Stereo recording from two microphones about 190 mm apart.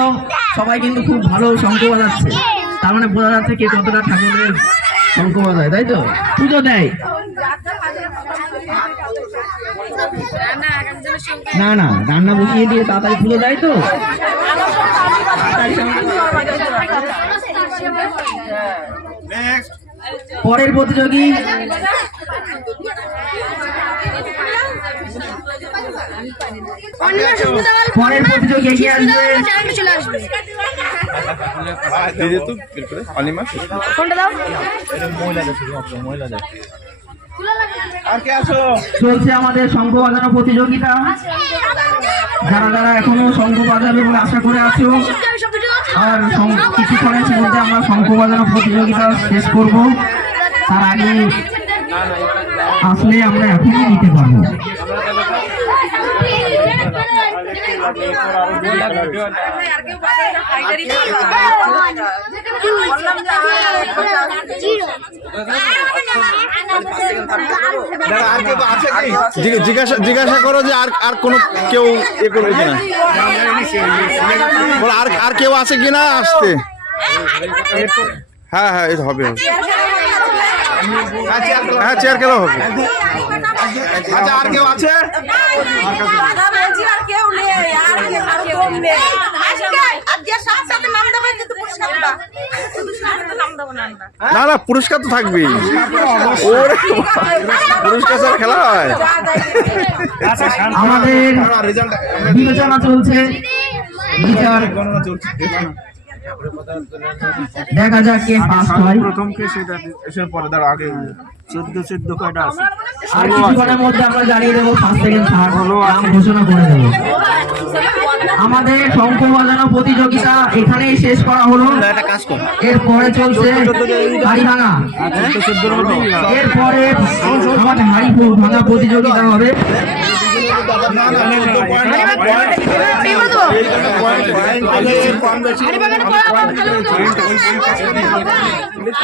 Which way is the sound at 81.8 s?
5° left (ahead or behind).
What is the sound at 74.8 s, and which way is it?
Speech, 30° left (ahead or behind).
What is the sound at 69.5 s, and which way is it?
A child's voice, 25° left (ahead or behind).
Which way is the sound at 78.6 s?
20° left (ahead or behind).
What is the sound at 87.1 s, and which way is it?
Speech, 20° right (ahead or behind).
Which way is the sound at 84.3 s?
45° left (ahead or behind).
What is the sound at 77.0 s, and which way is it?
Speech, 10° right (ahead or behind).